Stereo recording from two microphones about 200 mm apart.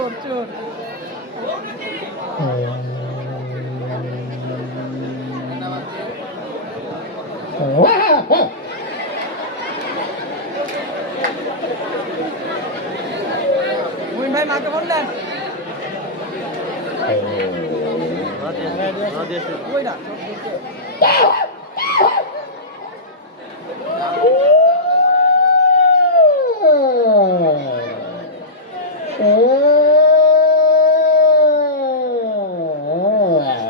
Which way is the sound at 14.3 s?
15° right (ahead or behind).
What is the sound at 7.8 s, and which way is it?
Dog, 45° left (ahead or behind).